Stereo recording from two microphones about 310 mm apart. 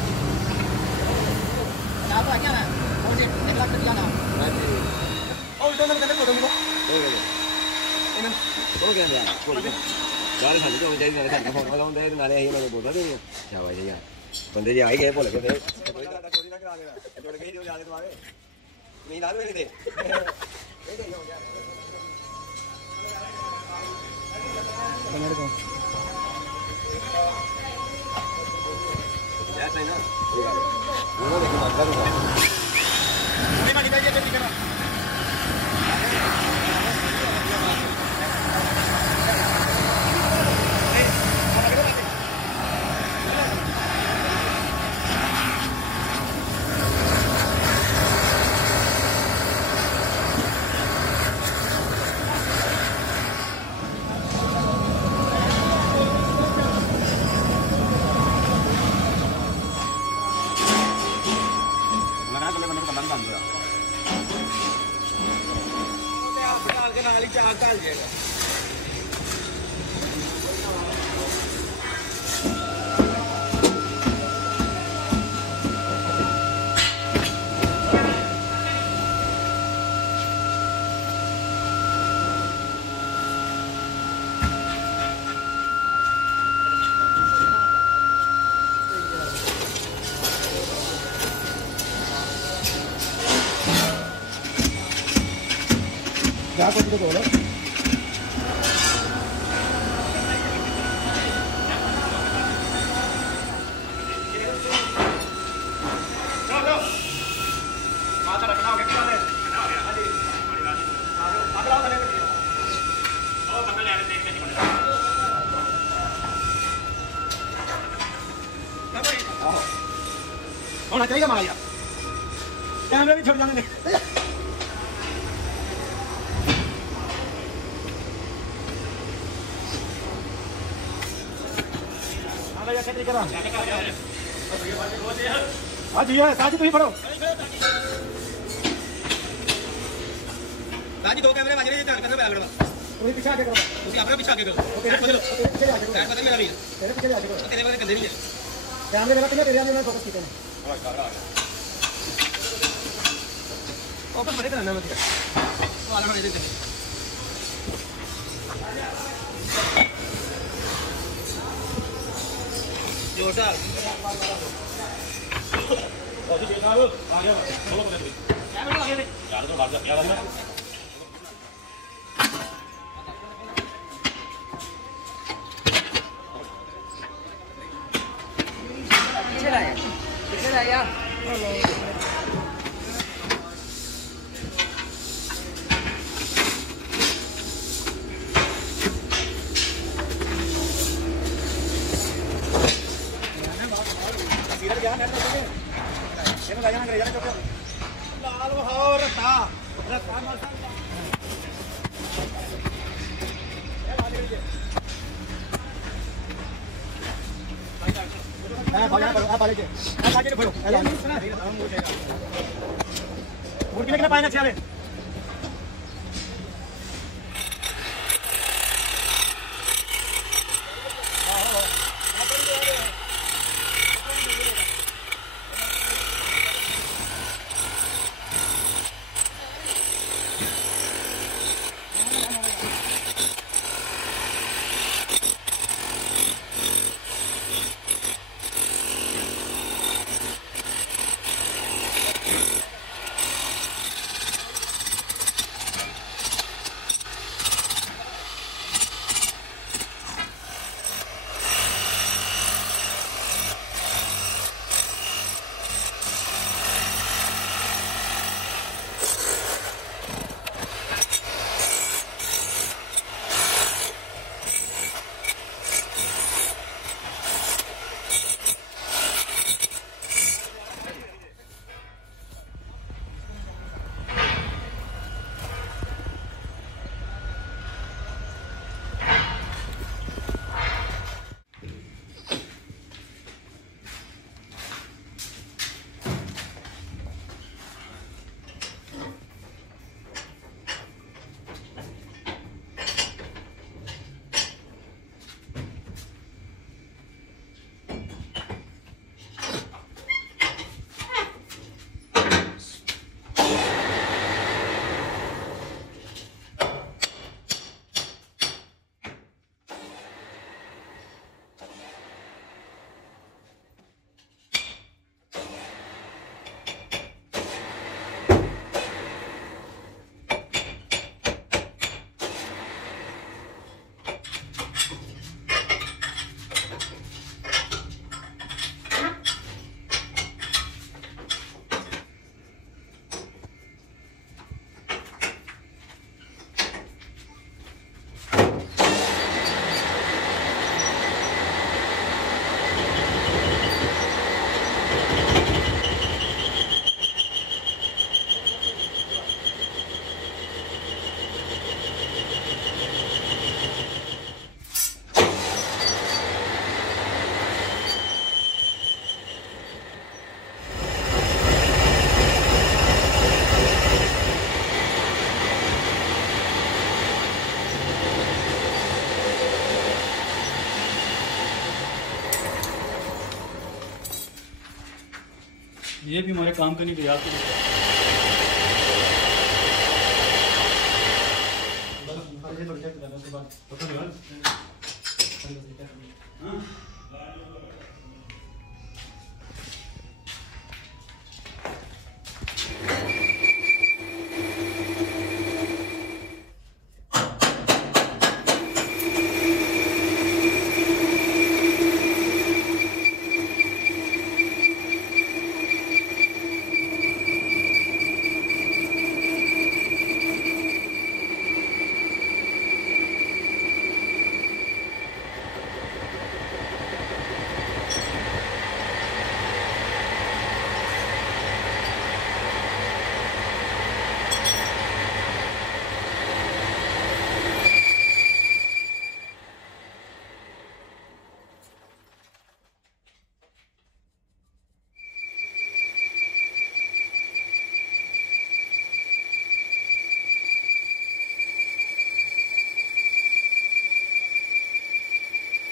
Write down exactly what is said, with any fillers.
Kenapa aja nak? Oh dia telah kerja nak. Oh itu nak kita potong kok? Oh iya. Ini. Oh kan ya. Kalau hari itu jadi nak kita potong kalau dari nari ini nak potong ni. Siapa aja. Benda dia ini boleh boleh. Boleh tak curi nak kerana. Curi ke hidup jalan tu ada. Ni dah ada ni. Ini yang dia. Benar kau. Ya saya nak. Ini lagi makan tu. Ini mana kita jadi kita. Akal je. Dah kau tu boleh. Orang cari kemana ya? Jangan berani curi jangan ni. Ada yang cari kerana? Aji ya, saji tu ही पढ़ो. साजी दो कैमरे मांगे ये चार कैमरे पे लगा. वही पीछे आके करो. उसी अपने पीछे आके करो. ओके बदलो. पीछे आके करो. बदल मेरा भी. तेरे पीछे आके करो. तेरे वाले कंधे नहीं है. कैमरे लगा तेरे एरिया में फोकस कीजिए. Open balik na naman. Wala na dito. Josa. Oh, di sini baru. Ah, ya. Tolong boleh beli. Ya, betul lagi. Ya, itu harga. Ya, harga. Picture lah ya. Picture lah ya. लाल भाव रता रता मसाला हां भाग जा आप आले के आप आगे बढ़ो सुना हम हो जाएगा मुर्गी के पानी चले ये भी हमारे काम करने के याद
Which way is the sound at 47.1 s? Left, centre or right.
Centre.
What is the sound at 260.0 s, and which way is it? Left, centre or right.
Vehicle, centre.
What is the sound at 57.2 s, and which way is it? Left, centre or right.
Vehicle, right.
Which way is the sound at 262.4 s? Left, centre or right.
Centre.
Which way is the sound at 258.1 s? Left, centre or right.
Centre.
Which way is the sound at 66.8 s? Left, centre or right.
Left.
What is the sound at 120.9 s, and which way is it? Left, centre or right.
Speech, centre.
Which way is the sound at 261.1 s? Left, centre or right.
Centre.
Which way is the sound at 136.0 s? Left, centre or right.
Centre.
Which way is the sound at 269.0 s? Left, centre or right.
Centre.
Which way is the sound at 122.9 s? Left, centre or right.
Left.